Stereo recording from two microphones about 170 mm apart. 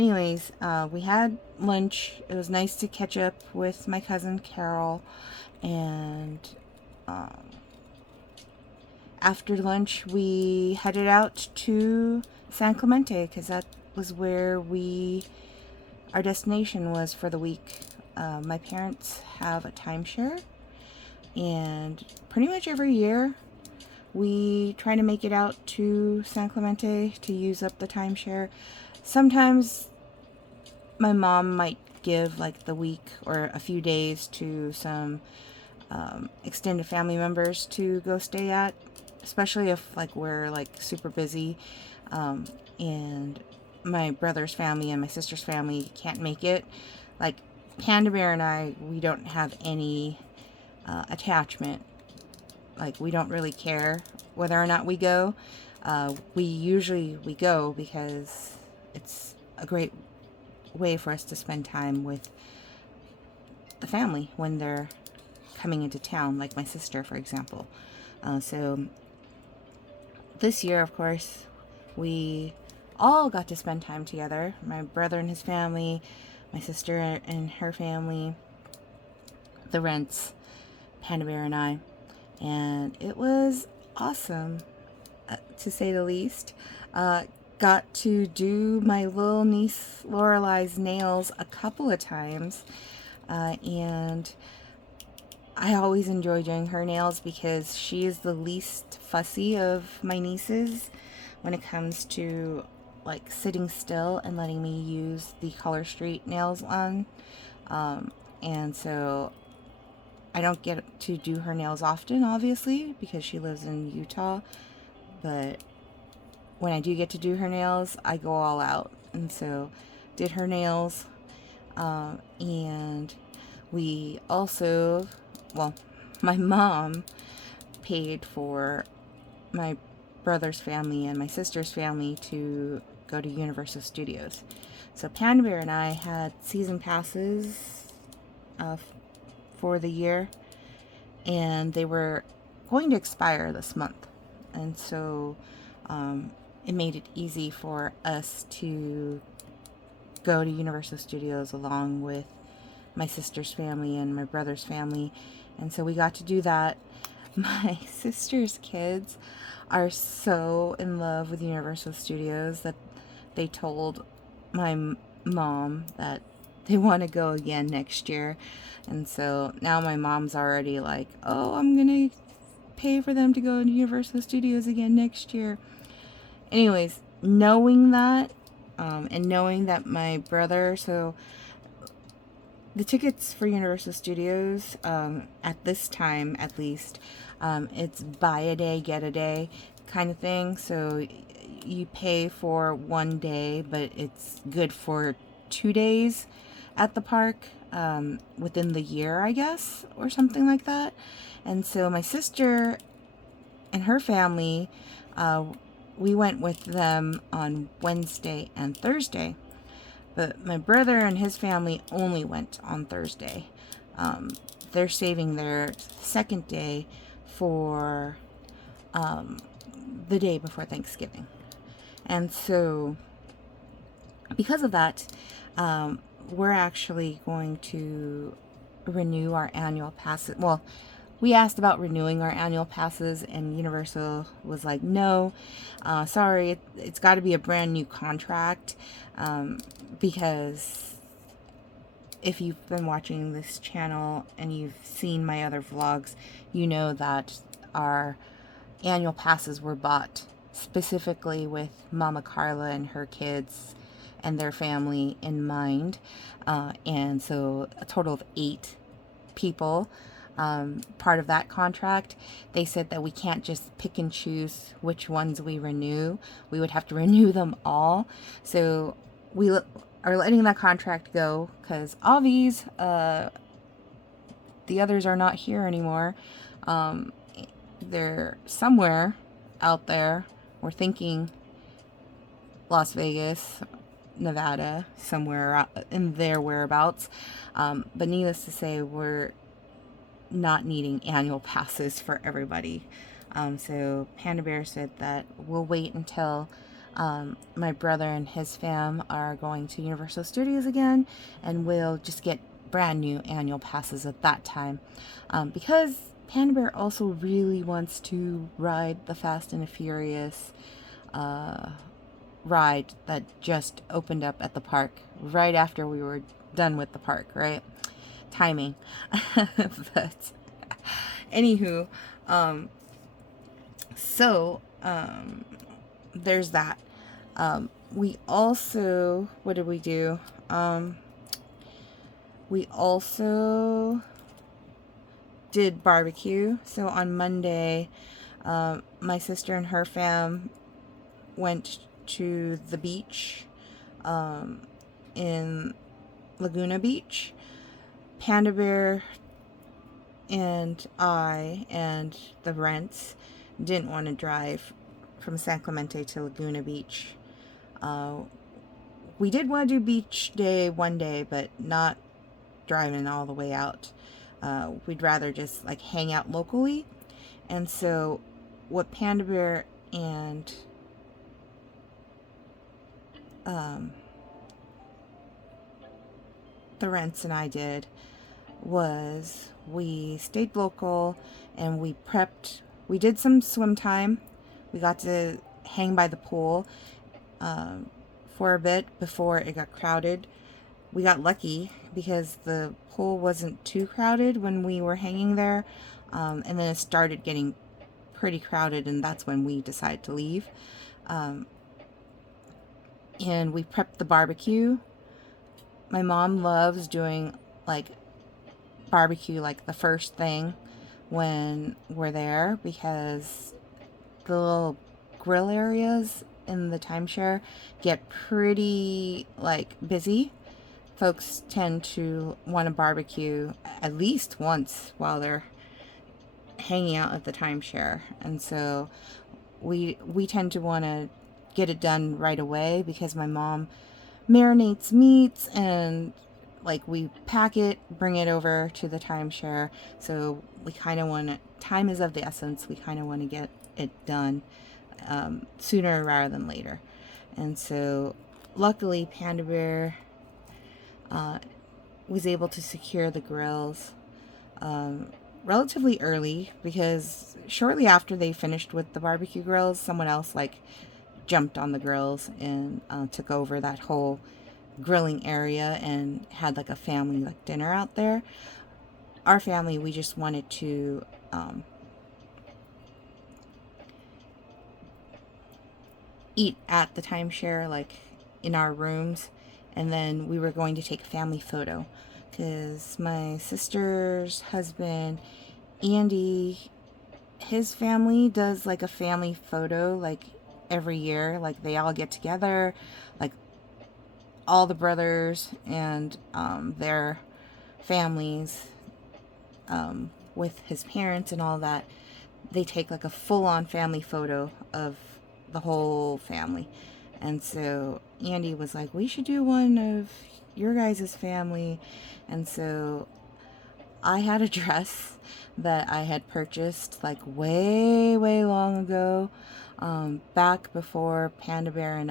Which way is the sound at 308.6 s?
30° left (ahead or behind).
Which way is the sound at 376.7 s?
35° left (ahead or behind).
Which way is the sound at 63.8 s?
35° left (ahead or behind).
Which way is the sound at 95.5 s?
35° left (ahead or behind).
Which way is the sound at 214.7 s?
35° left (ahead or behind).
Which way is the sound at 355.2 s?
25° left (ahead or behind).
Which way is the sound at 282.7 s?
30° left (ahead or behind).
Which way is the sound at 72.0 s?
40° left (ahead or behind).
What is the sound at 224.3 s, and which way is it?
A woman's voice, 30° left (ahead or behind).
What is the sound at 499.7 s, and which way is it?
Speech, 30° left (ahead or behind).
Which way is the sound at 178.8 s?
40° left (ahead or behind).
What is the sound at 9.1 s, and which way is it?
A woman's voice, 30° left (ahead or behind).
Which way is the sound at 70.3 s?
40° left (ahead or behind).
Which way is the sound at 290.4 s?
30° left (ahead or behind).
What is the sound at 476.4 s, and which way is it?
Speech, 40° left (ahead or behind).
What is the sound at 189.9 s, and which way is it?
A woman's voice, 35° left (ahead or behind).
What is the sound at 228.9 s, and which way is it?
A woman's voice, 30° left (ahead or behind).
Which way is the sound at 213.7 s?
30° left (ahead or behind).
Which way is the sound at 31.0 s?
30° left (ahead or behind).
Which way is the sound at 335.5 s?
35° left (ahead or behind).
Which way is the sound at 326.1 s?
30° left (ahead or behind).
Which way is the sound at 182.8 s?
50° left (ahead or behind).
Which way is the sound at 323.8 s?
45° left (ahead or behind).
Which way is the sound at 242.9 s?
45° left (ahead or behind).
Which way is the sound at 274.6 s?
35° left (ahead or behind).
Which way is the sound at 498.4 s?
35° left (ahead or behind).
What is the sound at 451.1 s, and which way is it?
Speech, 40° left (ahead or behind).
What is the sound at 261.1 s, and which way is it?
A woman's voice, 25° left (ahead or behind).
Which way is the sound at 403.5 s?
30° left (ahead or behind).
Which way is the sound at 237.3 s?
35° left (ahead or behind).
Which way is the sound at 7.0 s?
30° left (ahead or behind).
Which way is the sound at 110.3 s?
30° left (ahead or behind).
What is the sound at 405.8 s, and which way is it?
A woman's voice, 30° left (ahead or behind).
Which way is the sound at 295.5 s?
30° left (ahead or behind).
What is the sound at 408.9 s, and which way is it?
A woman's voice, 30° left (ahead or behind).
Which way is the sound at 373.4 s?
30° left (ahead or behind).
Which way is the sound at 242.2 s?
30° left (ahead or behind).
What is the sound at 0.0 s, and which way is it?
A woman's voice, 25° left (ahead or behind).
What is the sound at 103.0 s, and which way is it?
A woman's voice, 30° left (ahead or behind).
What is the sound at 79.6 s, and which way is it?
Speech, 30° left (ahead or behind).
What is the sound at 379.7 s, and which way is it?
Speech, 35° left (ahead or behind).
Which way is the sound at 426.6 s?
40° left (ahead or behind).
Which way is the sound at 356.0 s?
25° left (ahead or behind).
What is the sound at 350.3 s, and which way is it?
Speech, 35° left (ahead or behind).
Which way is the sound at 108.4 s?
30° left (ahead or behind).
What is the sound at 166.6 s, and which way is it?
Speech, 35° left (ahead or behind).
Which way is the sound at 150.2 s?
30° left (ahead or behind).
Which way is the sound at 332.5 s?
35° left (ahead or behind).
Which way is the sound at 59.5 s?
35° left (ahead or behind).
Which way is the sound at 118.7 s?
35° left (ahead or behind).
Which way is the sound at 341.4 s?
35° left (ahead or behind).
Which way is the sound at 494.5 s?
30° left (ahead or behind).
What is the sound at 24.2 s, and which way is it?
Speech, 35° left (ahead or behind).